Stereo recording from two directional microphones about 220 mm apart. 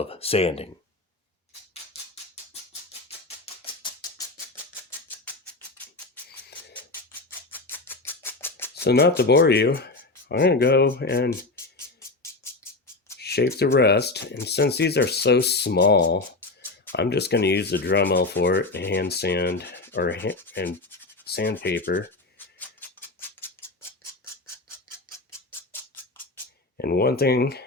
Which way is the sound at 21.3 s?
45° left (ahead or behind).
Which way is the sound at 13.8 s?
50° left (ahead or behind).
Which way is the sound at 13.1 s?
45° left (ahead or behind).